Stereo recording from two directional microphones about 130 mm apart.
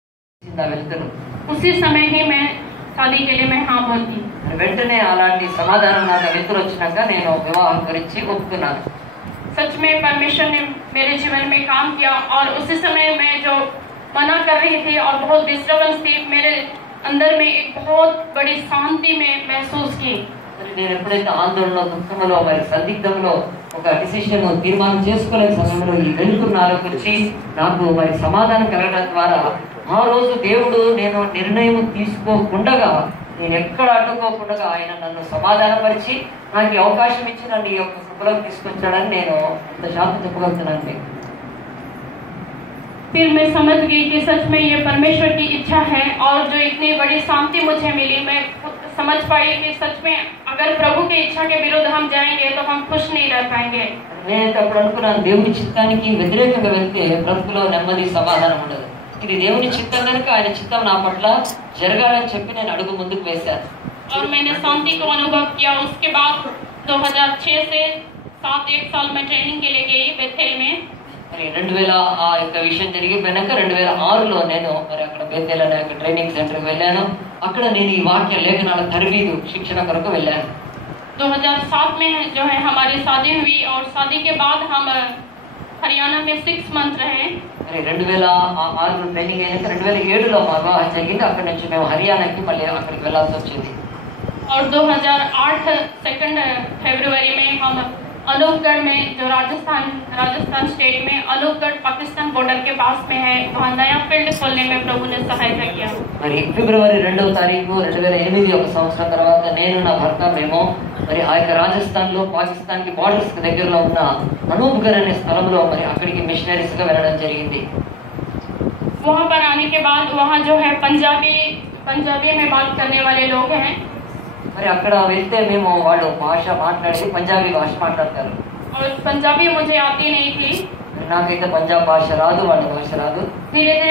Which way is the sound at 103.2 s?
20° right (ahead or behind).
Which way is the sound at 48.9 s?
20° right (ahead or behind).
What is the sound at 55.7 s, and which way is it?
A woman's voice, 40° right (ahead or behind).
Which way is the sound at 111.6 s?
30° right (ahead or behind).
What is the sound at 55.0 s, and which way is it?
A woman's voice, 25° right (ahead or behind).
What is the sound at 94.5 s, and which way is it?
A woman's voice, 40° right (ahead or behind).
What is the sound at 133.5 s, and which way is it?
A woman's voice, 25° right (ahead or behind).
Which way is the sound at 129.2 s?
25° right (ahead or behind).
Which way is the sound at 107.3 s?
30° right (ahead or behind).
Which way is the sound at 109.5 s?
30° right (ahead or behind).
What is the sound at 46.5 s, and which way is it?
A woman's voice, 20° right (ahead or behind).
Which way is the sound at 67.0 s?
45° right (ahead or behind).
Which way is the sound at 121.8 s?
25° right (ahead or behind).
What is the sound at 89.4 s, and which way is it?
A woman's voice, 25° right (ahead or behind).